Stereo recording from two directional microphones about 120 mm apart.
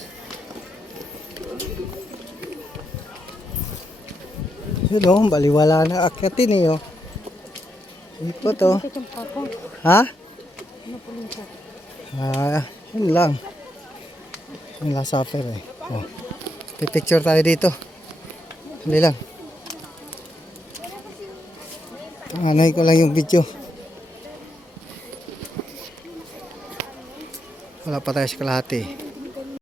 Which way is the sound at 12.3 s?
20° left (ahead or behind).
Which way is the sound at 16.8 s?
20° left (ahead or behind).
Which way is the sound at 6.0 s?
45° left (ahead or behind).